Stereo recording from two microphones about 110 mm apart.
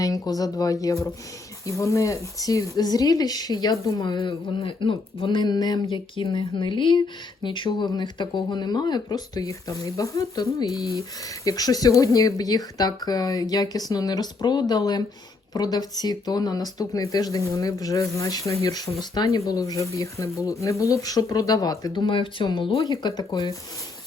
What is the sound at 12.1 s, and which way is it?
Speech, 35° left (ahead or behind).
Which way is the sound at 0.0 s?
35° left (ahead or behind).